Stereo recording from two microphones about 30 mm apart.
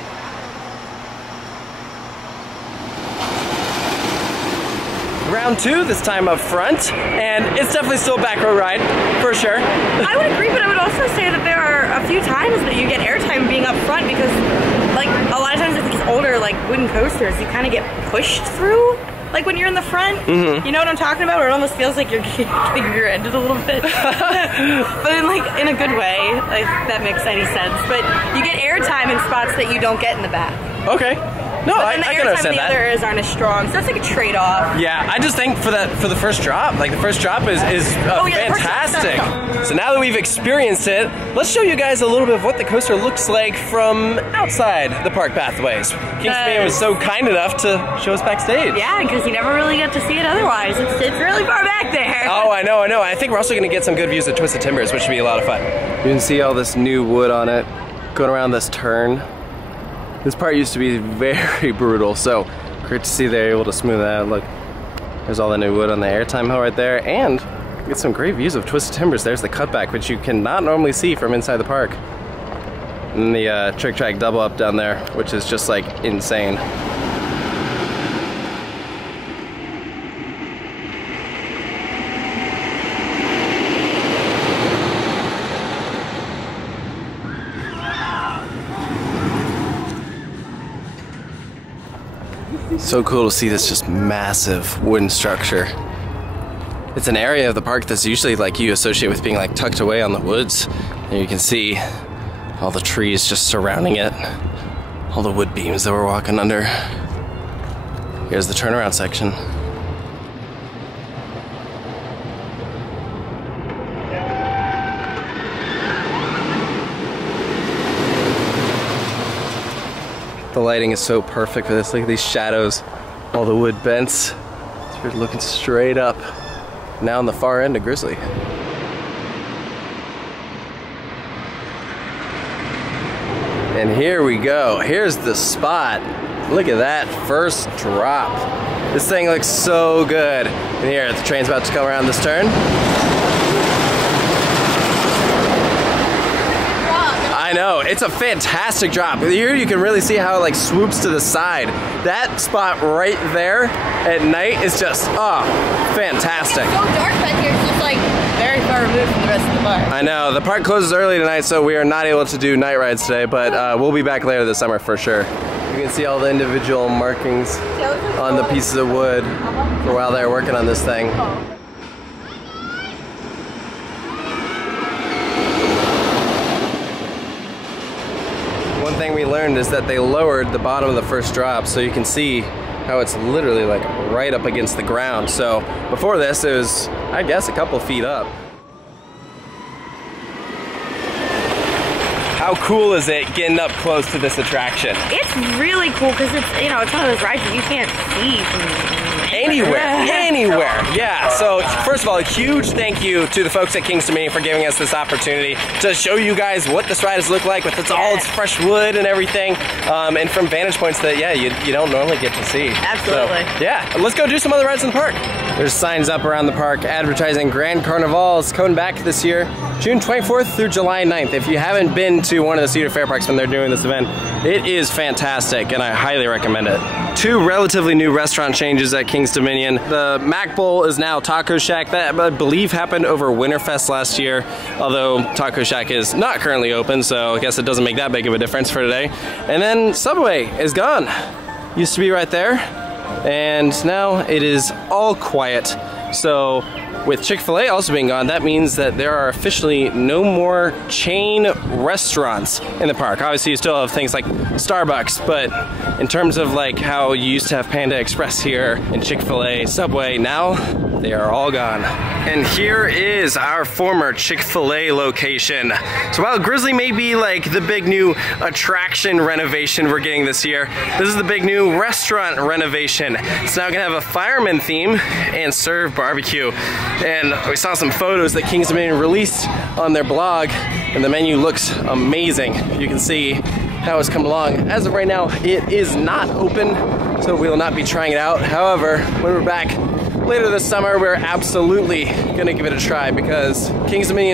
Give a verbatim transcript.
Round two, this time up front, and it's definitely still a back row ride, for sure. I would agree, but I would also say that there are a few times that you get airtime being up front because, like, a lot of times with these older, like, wooden coasters, you kind of get pushed through, like, when you're in the front. Mm-hmm. You know what I'm talking about? Where it almost feels like you're getting rear-ended a little bit. But in, like, in a good way, like, that makes any sense. But you get airtime in spots that you don't get in the back. Okay. No, but I, the I can understand that. The other areas aren't as strong, so it's like a trade-off. Yeah, I just think for that for the first drop, like the first drop is is uh, oh, yeah, fantastic. So now that we've experienced it, let's show you guys a little bit of what the coaster looks like from outside the park pathways. Kingspan was so kind enough to show us backstage. Yeah, because you never really get to see it otherwise. It's it's really far back there. Oh, I know, I know. I think we're also going to get some good views of Twisted Timbers, which should be a lot of fun. You can see all this new wood on it going around this turn. This part used to be very brutal, so great to see they're able to smooth that out. Look, there's all the new wood on the airtime hill right there, and get some great views of Twisted Timbers. There's the cutback, which you cannot normally see from inside the park. And the uh, Trick Track double up down there, which is just like insane. So cool to see this just massive wooden structure. It's an area of the park that's usually like you associate with being like tucked away on the woods. And you can see all the trees just surrounding it. All the wood beams that we're walking under. Here's the turnaround section. The lighting is so perfect for this. Look at these shadows, all the wood bents. We're looking straight up. Now on the far end of Grizzly. And here we go. Here's the spot. Look at that first drop. This thing looks so good. And here, the train's about to come around this turn. I know, it's a fantastic drop. Here you can really see how it like swoops to the side. That spot right there at night is just, oh, fantastic. It's so dark back here, it's just like very far removed from the rest of the park. I know, the park closes early tonight, so we are not able to do night rides today, but uh, we'll be back later this summer for sure. You can see all the individual markings on the pieces of wood for while they're working on this thing. One thing we learned is that they lowered the bottom of the first drop, so you can see how it's literally like right up against the ground. So before this it was, I guess, a couple feet up. How cool is it getting up close to this attraction? It's really cool because it's, you know, it's one of those rides that you can't see from anywhere, anywhere. Yeah, so first of all, a huge thank you to the folks at Kings Dominion for giving us this opportunity to show you guys what this ride has looked like with its all its fresh wood and everything, um, and from vantage points that, yeah, you, you don't normally get to see. Absolutely. So, yeah, let's go do some other rides in the park. There's signs up around the park advertising Grand Carnival's coming back this year, June twenty-fourth through July ninth. If you haven't been to one of the Cedar Fair parks when they're doing this event, it is fantastic and I highly recommend it. Two relatively new restaurant changes at Kings Dominion. The Mac Bowl is now Taco Shack. That, I believe, happened over Winterfest last year, although Taco Shack is not currently open, so I guess it doesn't make that big of a difference for today. And then Subway is gone. Used to be right there, and now it is all quiet. So with Chick-fil-A also being gone, that means that there are officially no more chain restaurants in the park. Obviously you still have things like Starbucks, but in terms of like how you used to have Panda Express here and Chick-fil-A, Subway, now they are all gone. And here is our former Chick-fil-A location. So while Grizzly may be like the big new attraction renovation we're getting this year, this is the big new restaurant renovation. It's now gonna have a fireman theme and serve barbecue. And we saw some photos that Kings Dominion released on their blog, and the menu looks amazing. You can see how it's come along. As of right now, it is not open, so we will not be trying it out. However, when we're back later this summer, we're absolutely gonna give it a try because Kings Dominion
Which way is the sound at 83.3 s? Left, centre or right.
Right.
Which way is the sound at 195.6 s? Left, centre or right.
Right.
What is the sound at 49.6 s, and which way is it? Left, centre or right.
Speech, centre.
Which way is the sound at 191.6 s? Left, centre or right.
Right.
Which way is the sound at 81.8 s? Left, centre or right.
Right.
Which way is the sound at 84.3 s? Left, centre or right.
Right.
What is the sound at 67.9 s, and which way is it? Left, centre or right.
Speech, centre.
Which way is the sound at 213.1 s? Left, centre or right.
Centre.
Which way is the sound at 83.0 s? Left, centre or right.
Right.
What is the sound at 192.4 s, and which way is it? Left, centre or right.
Speech, centre.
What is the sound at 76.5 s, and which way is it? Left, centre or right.
Vehicle, centre.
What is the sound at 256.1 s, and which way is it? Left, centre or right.
Speech, centre.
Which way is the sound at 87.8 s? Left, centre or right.
Centre.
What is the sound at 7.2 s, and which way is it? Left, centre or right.
Speech, centre.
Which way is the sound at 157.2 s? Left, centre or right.
Centre.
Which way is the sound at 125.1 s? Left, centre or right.
Centre.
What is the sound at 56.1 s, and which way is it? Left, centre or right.
Speech, centre.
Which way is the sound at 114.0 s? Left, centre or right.
Centre.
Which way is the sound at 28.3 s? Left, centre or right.
Right.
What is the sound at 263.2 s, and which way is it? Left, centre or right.
Speech, centre.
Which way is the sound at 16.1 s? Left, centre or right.
Centre.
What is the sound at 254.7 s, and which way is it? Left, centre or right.
Speech, centre.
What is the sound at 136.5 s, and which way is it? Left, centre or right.
Speech, centre.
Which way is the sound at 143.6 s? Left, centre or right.
Centre.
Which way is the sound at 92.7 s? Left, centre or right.
Centre.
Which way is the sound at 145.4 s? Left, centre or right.
Centre.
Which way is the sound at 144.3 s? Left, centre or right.
Centre.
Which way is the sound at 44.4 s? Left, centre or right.
Centre.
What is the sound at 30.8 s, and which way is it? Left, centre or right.
Speech, centre.